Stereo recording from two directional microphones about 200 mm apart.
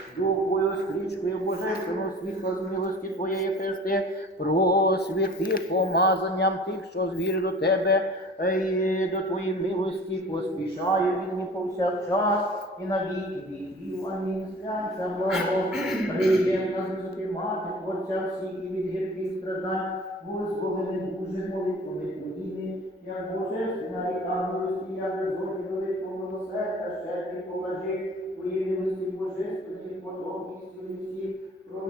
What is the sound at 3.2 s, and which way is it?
Speech, 45° left (ahead or behind).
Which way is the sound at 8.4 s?
45° left (ahead or behind).